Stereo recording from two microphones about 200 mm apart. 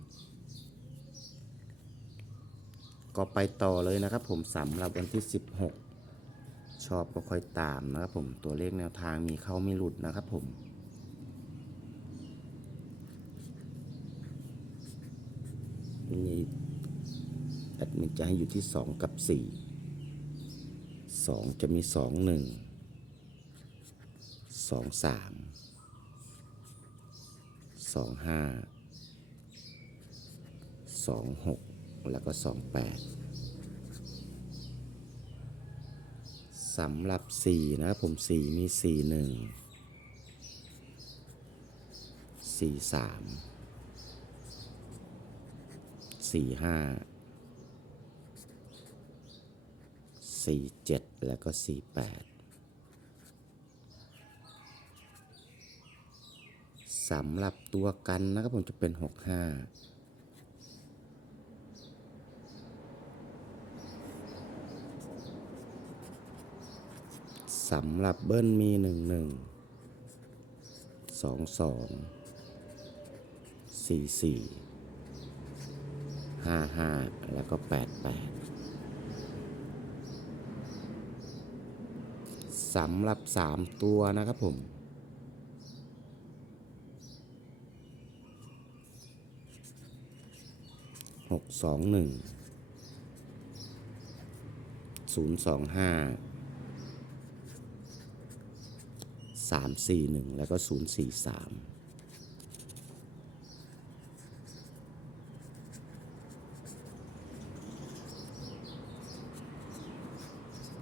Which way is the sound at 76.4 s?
25° right (ahead or behind).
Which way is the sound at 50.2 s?
25° right (ahead or behind).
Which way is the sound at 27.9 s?
35° right (ahead or behind).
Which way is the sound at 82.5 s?
25° right (ahead or behind).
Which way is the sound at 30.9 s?
30° right (ahead or behind).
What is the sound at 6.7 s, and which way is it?
Speech, 15° right (ahead or behind).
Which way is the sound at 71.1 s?
35° right (ahead or behind).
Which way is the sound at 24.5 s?
35° right (ahead or behind).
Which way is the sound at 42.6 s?
30° right (ahead or behind).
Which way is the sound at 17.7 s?
20° right (ahead or behind).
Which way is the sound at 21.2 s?
40° right (ahead or behind).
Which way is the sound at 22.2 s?
35° right (ahead or behind).